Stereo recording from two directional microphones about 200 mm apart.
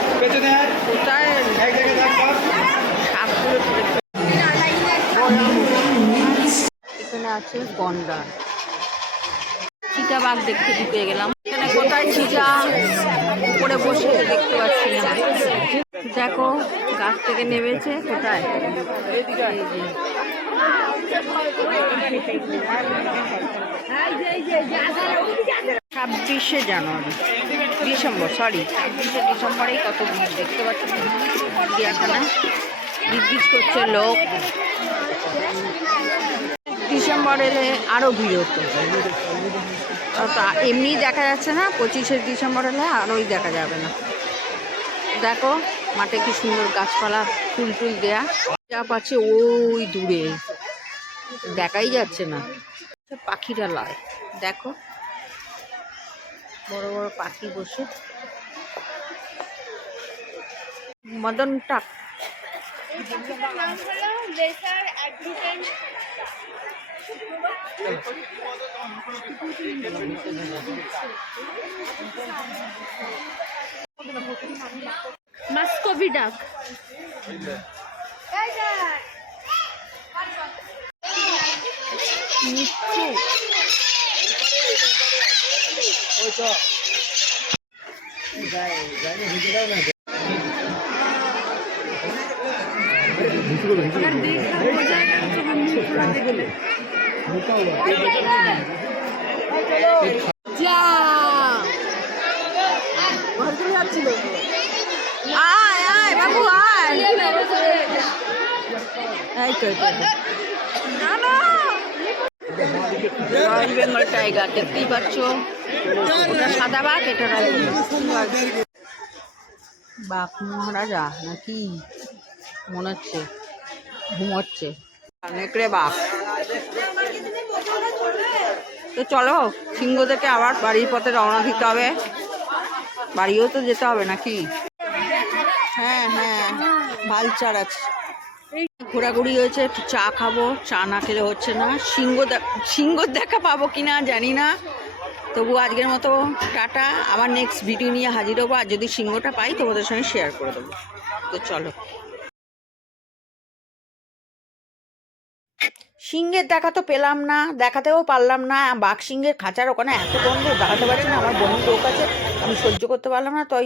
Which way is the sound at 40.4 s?
5° right (ahead or behind).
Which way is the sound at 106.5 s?
5° right (ahead or behind).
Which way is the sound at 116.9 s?
5° left (ahead or behind).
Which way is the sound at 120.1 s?
15° left (ahead or behind).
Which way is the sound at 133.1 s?
Centre (ahead or behind).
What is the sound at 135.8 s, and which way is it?
Speech, 15° left (ahead or behind).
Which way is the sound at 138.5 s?
25° left (ahead or behind).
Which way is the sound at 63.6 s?
45° right (ahead or behind).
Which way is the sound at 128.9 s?
Centre (ahead or behind).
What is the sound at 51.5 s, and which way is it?
Speech, 5° right (ahead or behind).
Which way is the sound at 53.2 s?
5° right (ahead or behind).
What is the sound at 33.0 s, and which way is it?
Speech, 45° left (ahead or behind).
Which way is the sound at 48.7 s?
5° right (ahead or behind).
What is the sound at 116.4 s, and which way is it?
A child's voice, centre (ahead or behind).